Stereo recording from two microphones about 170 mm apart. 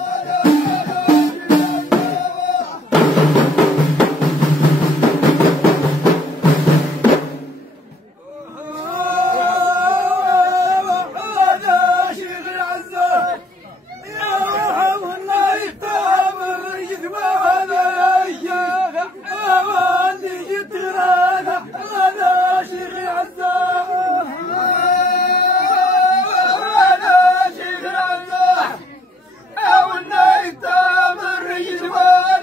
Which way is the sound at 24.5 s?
60° left (ahead or behind).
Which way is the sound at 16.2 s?
10° right (ahead or behind).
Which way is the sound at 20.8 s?
15° right (ahead or behind).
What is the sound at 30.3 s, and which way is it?
Male singing, 10° left (ahead or behind).